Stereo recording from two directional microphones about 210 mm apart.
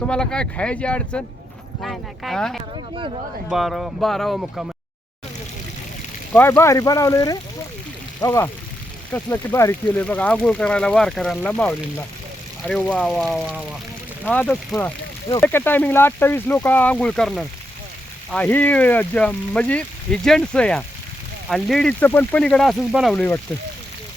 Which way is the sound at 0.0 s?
5° left (ahead or behind).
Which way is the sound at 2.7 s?
25° right (ahead or behind).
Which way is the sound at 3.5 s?
Centre (ahead or behind).